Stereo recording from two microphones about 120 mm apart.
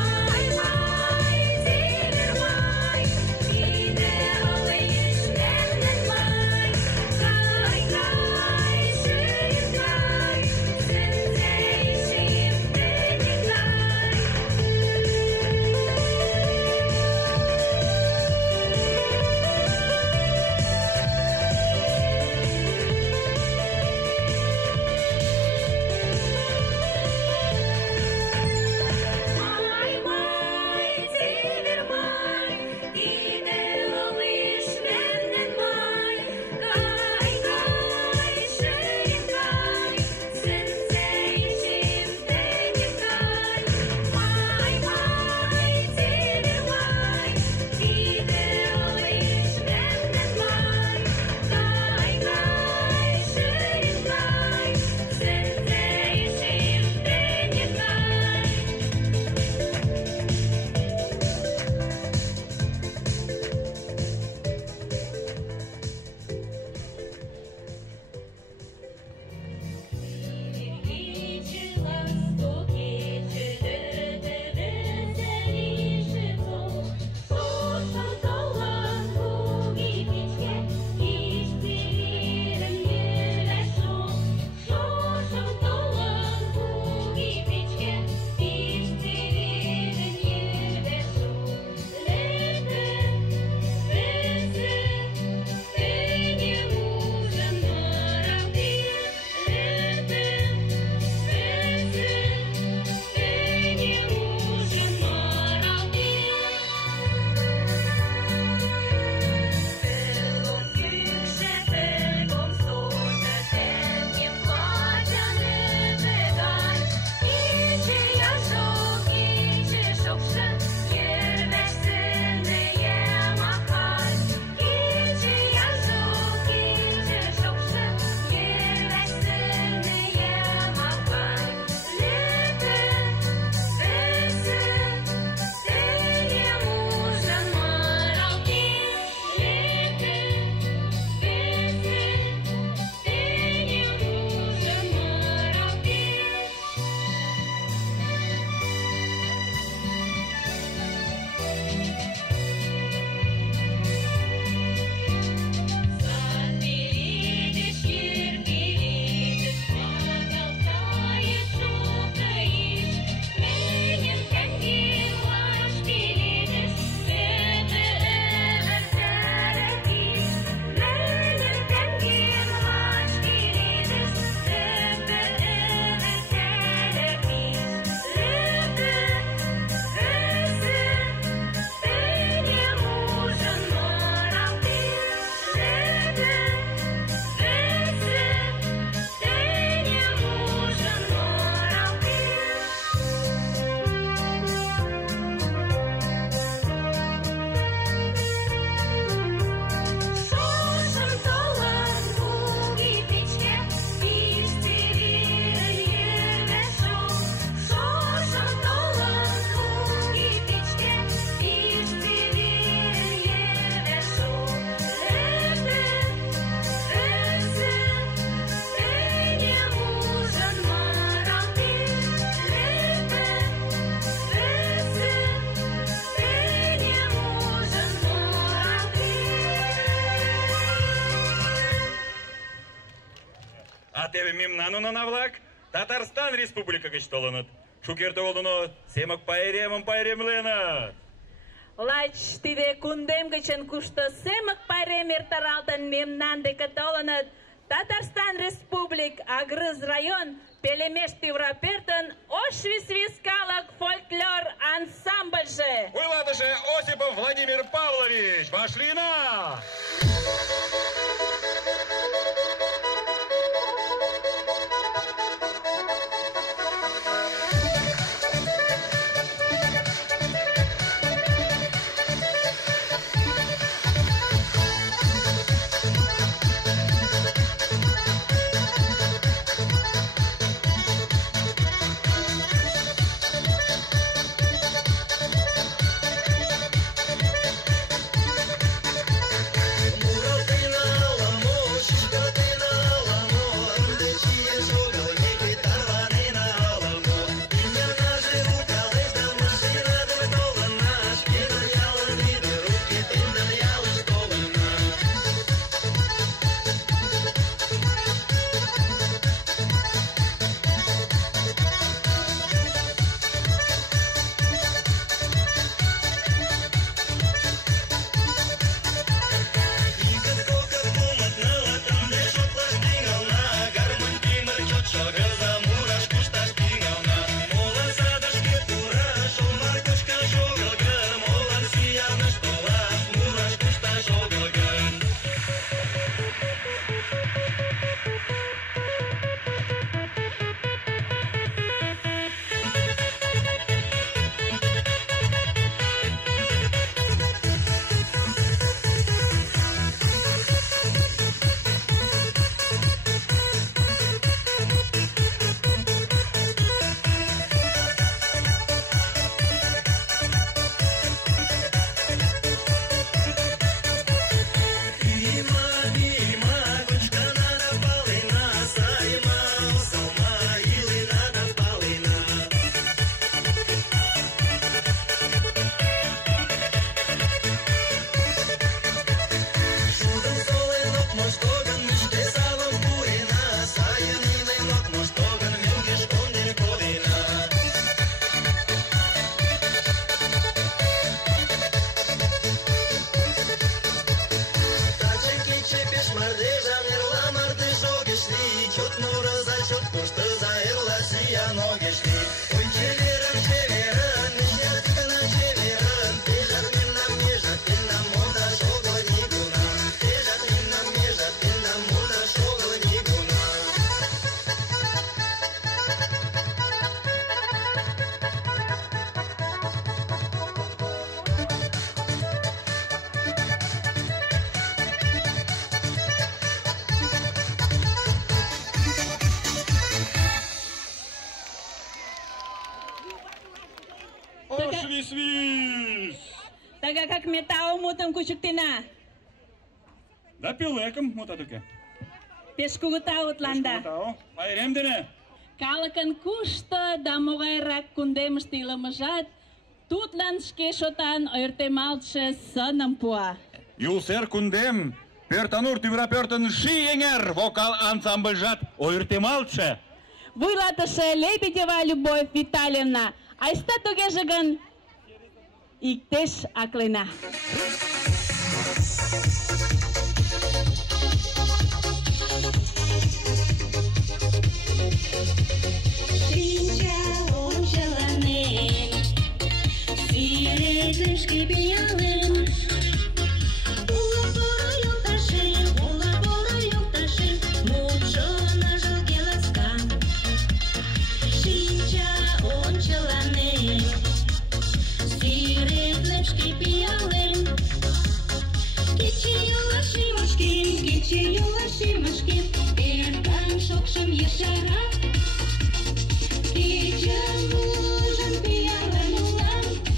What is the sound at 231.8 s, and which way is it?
Music, 20° left (ahead or behind).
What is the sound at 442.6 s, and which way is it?
A man's voice, 20° left (ahead or behind).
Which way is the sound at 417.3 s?
25° left (ahead or behind).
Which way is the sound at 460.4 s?
40° left (ahead or behind).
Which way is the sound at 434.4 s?
60° left (ahead or behind).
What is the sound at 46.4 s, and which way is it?
Music, 20° left (ahead or behind).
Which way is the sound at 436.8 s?
30° left (ahead or behind).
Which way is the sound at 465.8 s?
45° left (ahead or behind).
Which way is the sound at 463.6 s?
40° left (ahead or behind).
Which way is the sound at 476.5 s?
75° left (ahead or behind).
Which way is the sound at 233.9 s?
20° left (ahead or behind).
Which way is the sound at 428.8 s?
Centre (ahead or behind).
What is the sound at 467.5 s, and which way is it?
Music, 25° left (ahead or behind).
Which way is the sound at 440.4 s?
20° left (ahead or behind).